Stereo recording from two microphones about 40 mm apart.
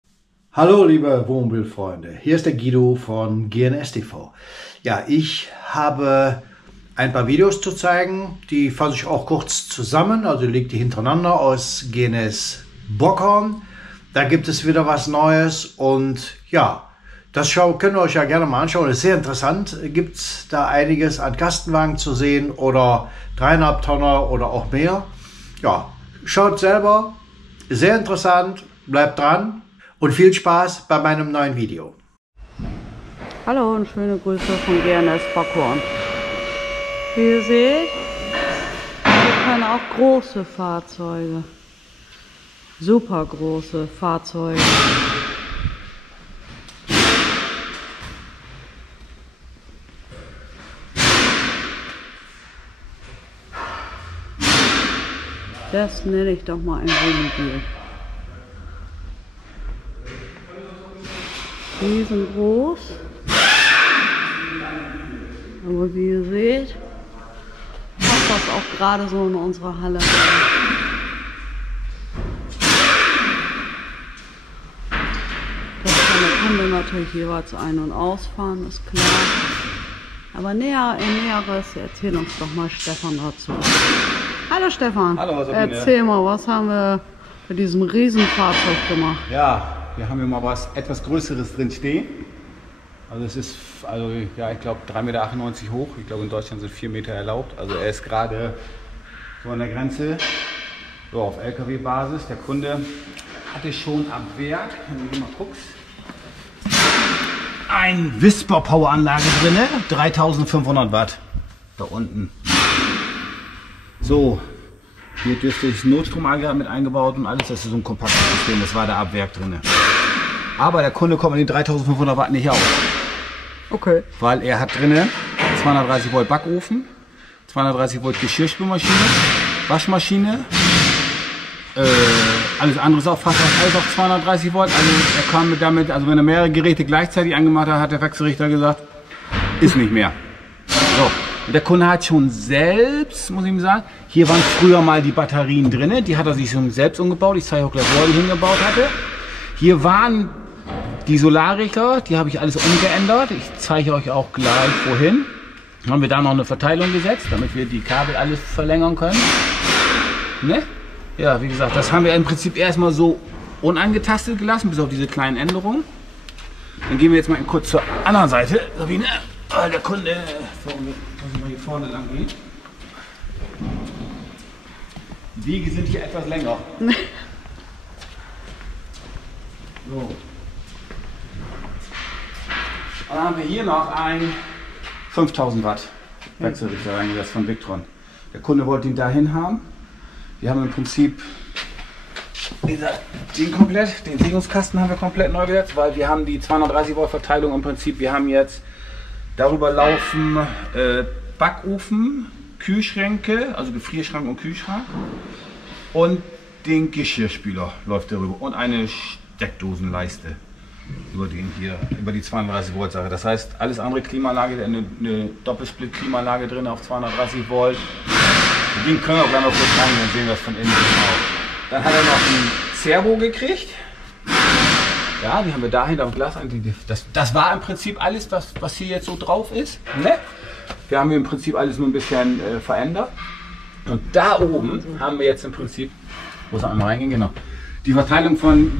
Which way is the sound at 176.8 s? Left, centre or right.
Centre.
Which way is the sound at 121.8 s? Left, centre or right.
Centre.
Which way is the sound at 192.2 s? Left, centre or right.
Centre.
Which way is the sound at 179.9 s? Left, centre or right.
Centre.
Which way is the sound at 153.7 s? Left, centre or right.
Centre.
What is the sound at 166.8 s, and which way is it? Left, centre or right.
Speech, centre.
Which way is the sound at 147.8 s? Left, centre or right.
Right.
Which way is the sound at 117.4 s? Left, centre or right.
Left.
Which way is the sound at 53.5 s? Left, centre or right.
Centre.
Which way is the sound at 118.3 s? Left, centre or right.
Centre.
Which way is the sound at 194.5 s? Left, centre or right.
Right.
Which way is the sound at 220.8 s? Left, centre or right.
Right.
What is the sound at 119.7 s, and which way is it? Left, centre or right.
Gasp, centre.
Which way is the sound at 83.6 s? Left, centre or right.
Centre.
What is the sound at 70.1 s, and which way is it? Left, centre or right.
Sigh, centre.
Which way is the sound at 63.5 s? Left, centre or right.
Centre.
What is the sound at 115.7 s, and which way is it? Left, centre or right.
Speech, right.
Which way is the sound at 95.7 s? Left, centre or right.
Centre.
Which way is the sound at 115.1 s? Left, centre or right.
Centre.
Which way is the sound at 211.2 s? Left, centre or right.
Centre.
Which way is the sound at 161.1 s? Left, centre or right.
Centre.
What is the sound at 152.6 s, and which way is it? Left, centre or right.
Speech, right.